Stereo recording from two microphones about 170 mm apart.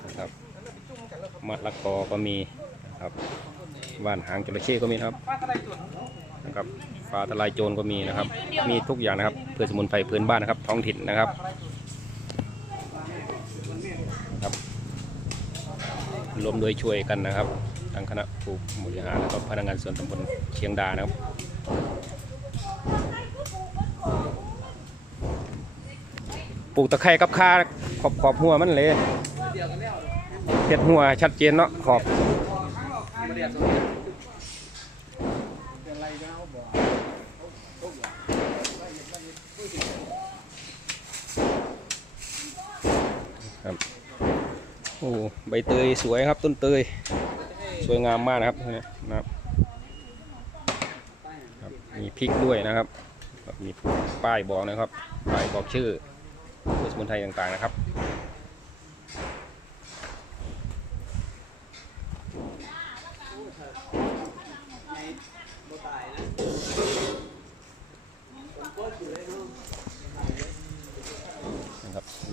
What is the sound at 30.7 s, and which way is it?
Speech, 10° right (ahead or behind).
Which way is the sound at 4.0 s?
15° right (ahead or behind).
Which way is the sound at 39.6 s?
70° right (ahead or behind).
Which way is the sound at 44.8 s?
15° right (ahead or behind).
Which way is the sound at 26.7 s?
10° right (ahead or behind).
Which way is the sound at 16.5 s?
Centre (ahead or behind).